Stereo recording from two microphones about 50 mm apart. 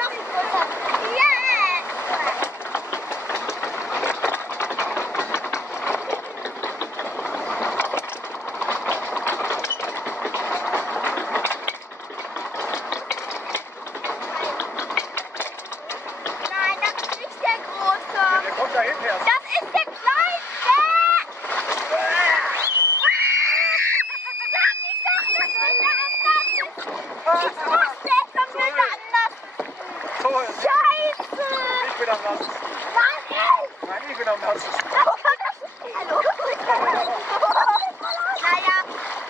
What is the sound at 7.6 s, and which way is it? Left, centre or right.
Vehicle, left.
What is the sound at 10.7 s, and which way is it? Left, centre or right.
Vehicle, left.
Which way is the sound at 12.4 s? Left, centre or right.
Left.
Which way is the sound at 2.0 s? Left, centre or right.
Left.